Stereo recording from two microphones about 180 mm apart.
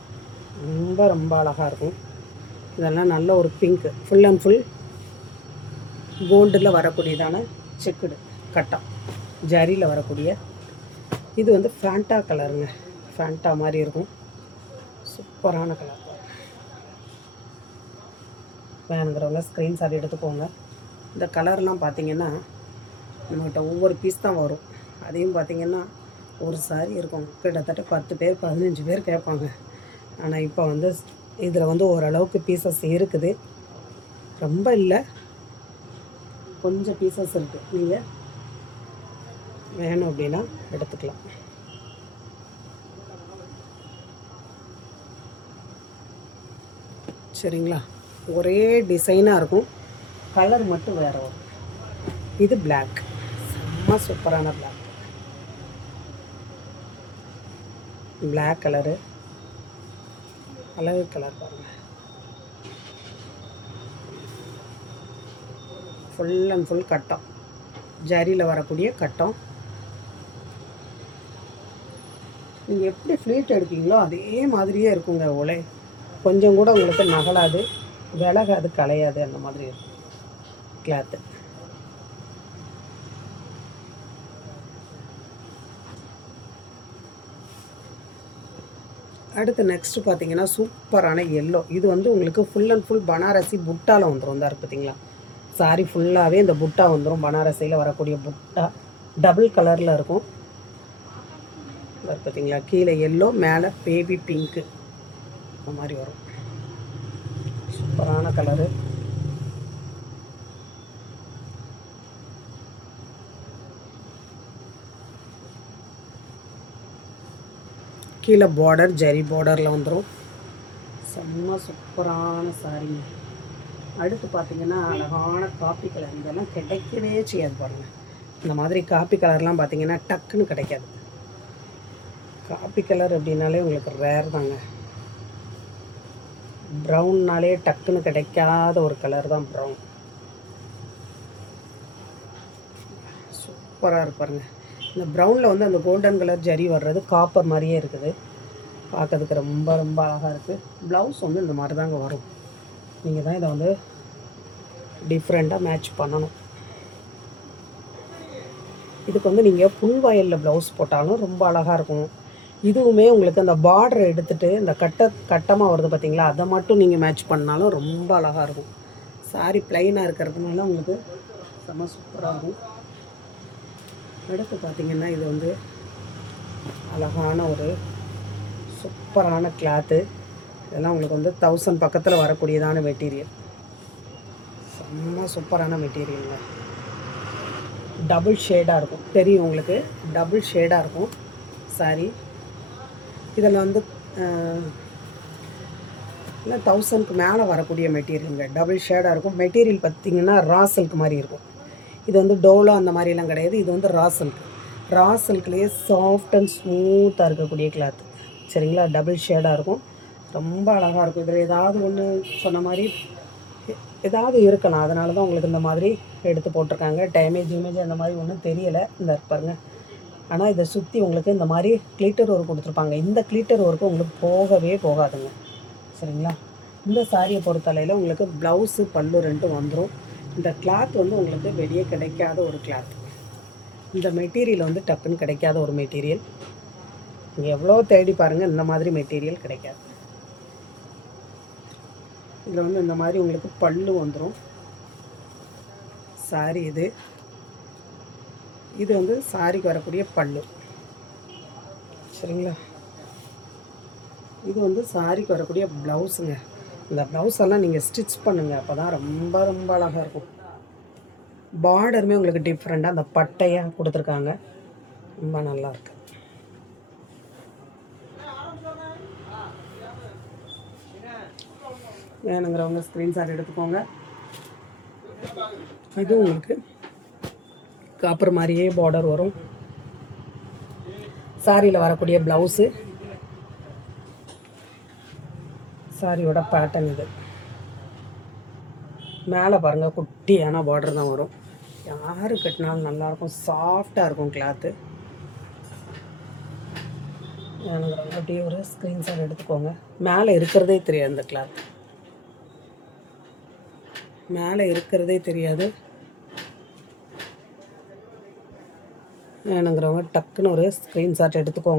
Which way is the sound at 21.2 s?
70° left (ahead or behind).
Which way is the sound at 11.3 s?
55° left (ahead or behind).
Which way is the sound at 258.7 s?
45° left (ahead or behind).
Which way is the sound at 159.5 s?
45° left (ahead or behind).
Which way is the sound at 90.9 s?
70° left (ahead or behind).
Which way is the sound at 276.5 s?
70° left (ahead or behind).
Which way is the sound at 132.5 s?
55° left (ahead or behind).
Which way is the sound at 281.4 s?
40° left (ahead or behind).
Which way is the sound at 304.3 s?
85° left.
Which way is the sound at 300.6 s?
50° left (ahead or behind).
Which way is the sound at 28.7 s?
75° left (ahead or behind).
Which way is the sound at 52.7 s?
60° left (ahead or behind).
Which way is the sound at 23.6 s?
90° left.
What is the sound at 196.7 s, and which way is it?
Speech, 70° left (ahead or behind).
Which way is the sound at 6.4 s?
80° left.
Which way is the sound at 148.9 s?
40° left (ahead or behind).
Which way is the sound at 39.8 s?
55° left (ahead or behind).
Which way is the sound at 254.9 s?
65° left (ahead or behind).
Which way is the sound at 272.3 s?
70° left (ahead or behind).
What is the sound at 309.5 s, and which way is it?
A woman's voice, 55° left (ahead or behind).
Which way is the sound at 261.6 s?
70° left (ahead or behind).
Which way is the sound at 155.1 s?
50° left (ahead or behind).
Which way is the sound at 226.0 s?
30° left (ahead or behind).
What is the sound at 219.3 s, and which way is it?
Speech, 40° left (ahead or behind).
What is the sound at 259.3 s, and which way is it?
Speech, 75° left (ahead or behind).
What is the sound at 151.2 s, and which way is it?
Speech, 90° left.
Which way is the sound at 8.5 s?
75° left (ahead or behind).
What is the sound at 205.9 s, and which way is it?
Speech, 55° left (ahead or behind).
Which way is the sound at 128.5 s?
55° left (ahead or behind).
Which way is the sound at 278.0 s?
60° left (ahead or behind).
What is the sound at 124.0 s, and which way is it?
Speech, 85° left.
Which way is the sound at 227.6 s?
45° left (ahead or behind).